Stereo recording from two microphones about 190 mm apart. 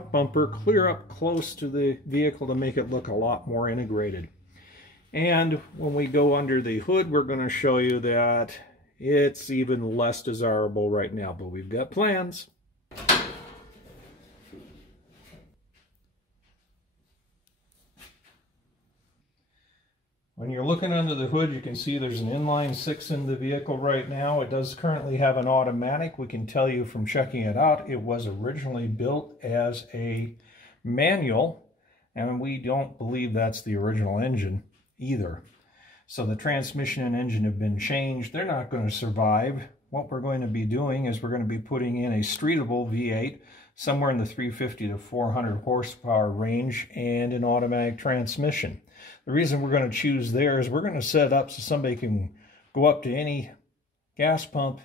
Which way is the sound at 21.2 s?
30° left (ahead or behind).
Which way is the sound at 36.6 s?
45° left (ahead or behind).